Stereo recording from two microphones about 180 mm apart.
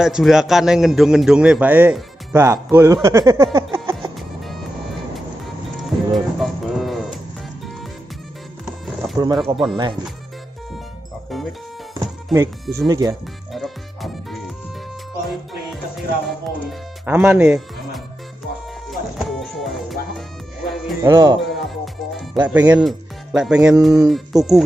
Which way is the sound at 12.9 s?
20° right (ahead or behind).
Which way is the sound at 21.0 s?
20° right (ahead or behind).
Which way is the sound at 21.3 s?
Centre (ahead or behind).